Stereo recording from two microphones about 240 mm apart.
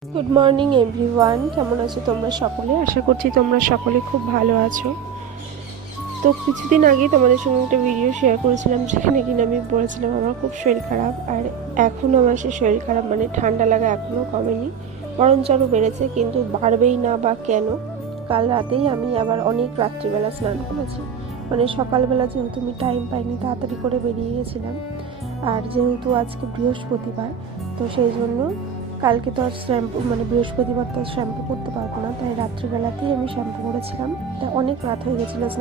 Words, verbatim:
Good morning everyone, কেমন আছো তোমরা সকলে? আশা করছি তোমরা সকলে খুব ভালো আছো। তো কিছুদিন আগে তোমাদের সঙ্গে একটা ভিডিও শেয়ার করেছিলাম যেখানে কিনা আমি বলেছিলাম আমার খুব শরীর খারাপ, আর এখনও আমার সে শরীর খারাপ মানে ঠান্ডা লাগা এখনও কমেনি, বরঞ্চ আরও বেড়েছে, কিন্তু বাড়বেই না বা কেন। কাল রাতেই আমি আবার অনেক রাত্রিবেলা স্নান করেছি, মানে সকালবেলা যেহেতু আমি টাইম পাইনি তাড়াতাড়ি করে বেরিয়ে গেছিলাম, আর যেহেতু আজকে বৃহস্পতিবার তো সেই জন্য কালকে তো আর শ্যাম্পু মানে বৃহস্পতিবার তো শ্যাম্পু করতে পারবো না, তাই রাত্রিবেলাতেই আমি শ্যাম্পু করেছিলাম। তাই অনেক রাত হয়ে গেছিলো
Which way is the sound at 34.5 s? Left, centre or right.
Centre.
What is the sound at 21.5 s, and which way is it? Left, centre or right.
Speech, right.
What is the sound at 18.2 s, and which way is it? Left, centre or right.
Speech, right.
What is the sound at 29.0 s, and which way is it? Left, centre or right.
Speech, centre.